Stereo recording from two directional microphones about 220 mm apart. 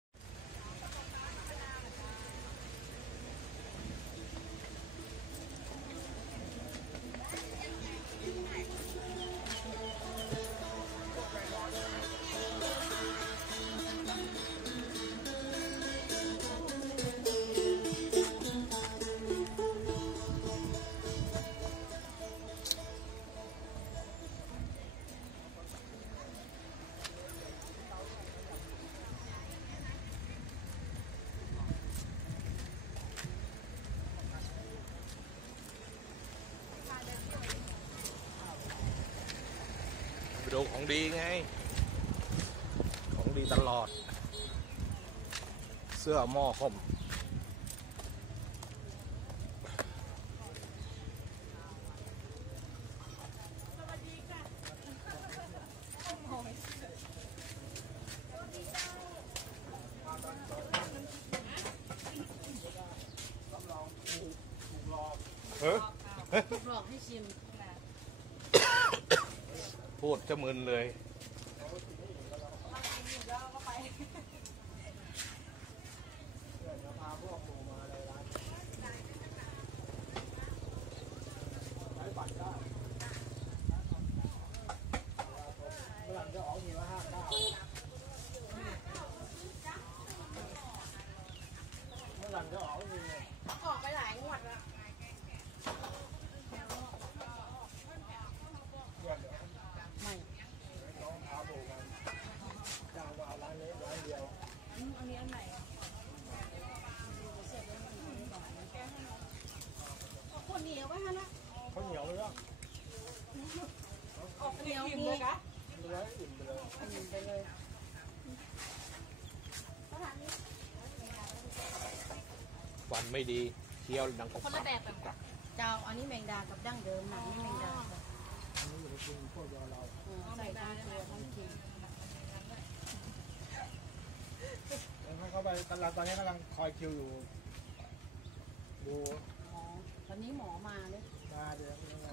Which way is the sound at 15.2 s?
45° left (ahead or behind).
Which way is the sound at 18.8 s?
10° left (ahead or behind).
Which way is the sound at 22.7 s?
15° left (ahead or behind).